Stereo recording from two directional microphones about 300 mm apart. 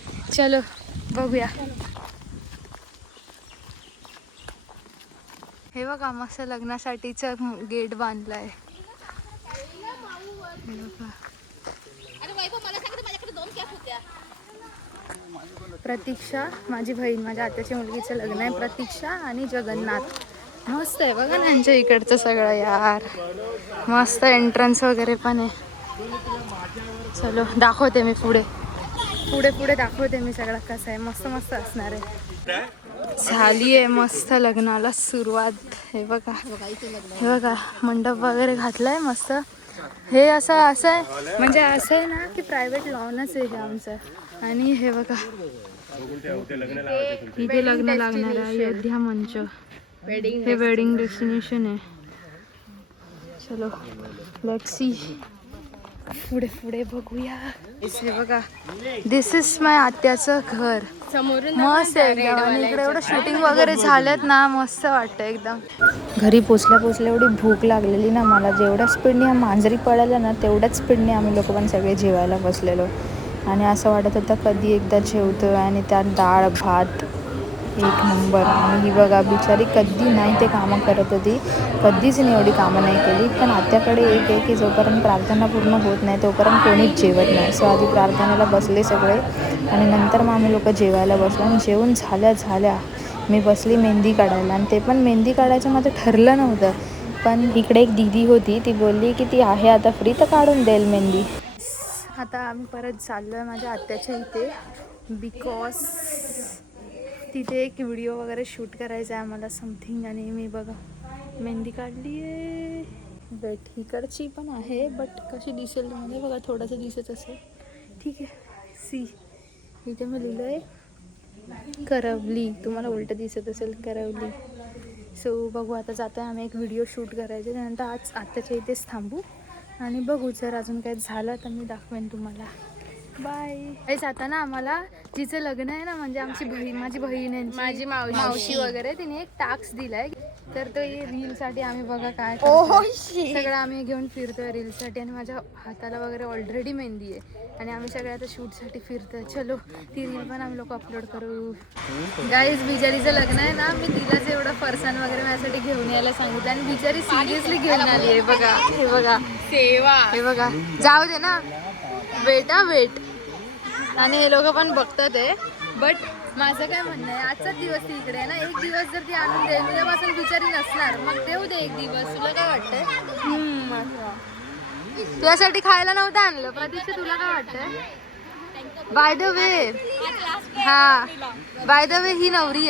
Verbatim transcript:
चलो बघूया. हे बघा मस्त लग्नासाठीचं गेट बांधलंय. प्रतीक्षा माझी बहीण, माझ्या आत्याच्या मुलगीचं लग्न आहे. प्रतीक्षा आणि जगन्नाथ. मस्त आहे बघा ना यांच्या इकडचं सगळं यार. मस्त एंट्रन्स वगैरे पण आहे. चलो दाखवते मी पुढे पुढे पुढे दाखवते मी सगळं कसं आहे. मस्त मस्त असणार आहे. झाली आहे मस्त लग्नाला सुरुवात. हे बघा हे बघा मंडप वगैरे घातलाय मस्त. हे असं असं आहे म्हणजे असं आहे ना की प्रायव्हेट लॉनच आहे हे आमचं. आणि हे बघा इथे लग्न लागणार आहे. अयोध्या मंच हे वेडिंग डेस्टिनेशन आहे. चलो लेट्स सी. पुढे पुढे बघूया. हे बघा दिस इज माय आत्याचं घर. मस्त आहे एकदम. आणि इकडे एवढं शूटिंग वगैरे झालेत ना मस्त वाटतं एकदम. घरी पोचल्या पोचल्या एवढी भूक लागलेली ना मला. जेवढ्या स्पीडने ह्या मांजरी पळाल्या ना तेवढ्याच स्पीडने आम्ही लोक पण सगळे जेवायला बसलेलो. आणि असं वाटत होतं कधी एकदा जेवतो. आणि त्यात डाळ भात एक नंबर. आणि ही बघा बिचारी कधी नाही ते कामं करत होती. कधीच नाही एवढी कामं नाही केली. पण आत्याकडे एक आहे की जोपर्यंत प्रार्थना पूर्ण होत नाही तोपर्यंत कोणीच जेवत नाही. सो आधी प्रार्थनेला बसले सगळे आणि नंतर मग आम्ही लोक जेवायला बसलो. आणि जेवून झाल्या झाल्या मी बसली मेहंदी काढायला. आणि ते पण मेहंदी काढायचं माझं ठरलं नव्हतं. पण इकडे एक दीदी होती ती बोलली की ती आहे आता फ्री तर काढून देईल मेहंदी. आता आम्ही परत चाललो आहे माझ्या आत्याच्या इथे. बिकॉज तिथे एक व्हिडिओ वगैरे शूट करायचा आहे आम्हाला समथिंग. आणि मी बघा मेहंदी काढली आहे. बेट इकडची पण आहे बट कशी दिसेल तुम्हाला बघा थोडंसं दिसत असेल. ठीक आहे सी. इथे मी लिहिलं आहे करवली. तुम्हाला उलटं दिसत असेल करवली. सो बघू आता जातो आहे आम्ही एक व्हिडिओ शूट करायचे. त्यानंतर आज आत्याच्या इथेच थांबू आणि बघू जर अजून काही झालं तर मी दाखवेन तुम्हाला. बाय. हे जाताना आम्हाला जिचं लग्न आहे ना म्हणजे आमची बहीण माझी बहीण आहे माझी मावशी वगैरे तिने एक टास्क दिलाय. तर तो रीलसाठी आम्ही बघा काय सगळं आम्ही घेऊन फिरतोय रीलसाठी. आणि माझ्या हाताला वगैरे ऑलरेडी मेहंदी आहे आणि आम्ही सगळे आता शूटसाठी फिरतोय. चलो ती रील पण आम्ही लोक अपलोड करू. गाईज बिचारीचं लग्न आहे ना मी तिलाच एवढं फरसाण वगैरे माझ्यासाठी घेऊन यायला सांगितलं. आणि बिचारी सिरियसली घेऊन आली आहे. बघा हे बघा सेवा. हे बघा जाऊ दे ना वेटा वेट. आणि हे लोक पण बघतात आहे. बट माझं काय म्हणणं आहे आजचाच दिवस ती इकडे आहे ना. एक दिवस जर ती आणून देईल उद्यापासून बिचारी नसणार मग देऊ दे एक दिवस. तुला काय वाटतंय? तुझ्यासाठी खायला नव्हतं आणलं प्रतीक्षा. तुला काय वाटतंय? बाय द वे हा बाय द वे ही नवरी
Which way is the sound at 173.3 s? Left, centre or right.
Centre.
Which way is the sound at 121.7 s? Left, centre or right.
Centre.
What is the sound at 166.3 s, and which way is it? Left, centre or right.
Speech, left.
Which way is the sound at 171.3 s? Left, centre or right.
Centre.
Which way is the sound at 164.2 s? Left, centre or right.
Left.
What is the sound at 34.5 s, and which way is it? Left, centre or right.
Speech, left.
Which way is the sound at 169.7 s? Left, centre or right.
Left.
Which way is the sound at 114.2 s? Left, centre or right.
Left.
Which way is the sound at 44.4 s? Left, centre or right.
Left.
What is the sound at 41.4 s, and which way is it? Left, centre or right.
Speech, left.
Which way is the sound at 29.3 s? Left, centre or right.
Centre.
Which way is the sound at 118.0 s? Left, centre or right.
Centre.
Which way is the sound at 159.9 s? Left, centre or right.
Left.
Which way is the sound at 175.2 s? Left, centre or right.
Centre.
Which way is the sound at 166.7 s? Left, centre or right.
Centre.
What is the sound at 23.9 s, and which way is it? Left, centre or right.
Speech, centre.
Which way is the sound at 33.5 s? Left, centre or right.
Left.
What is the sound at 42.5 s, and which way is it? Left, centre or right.
Speech, centre.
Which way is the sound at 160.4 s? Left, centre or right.
Centre.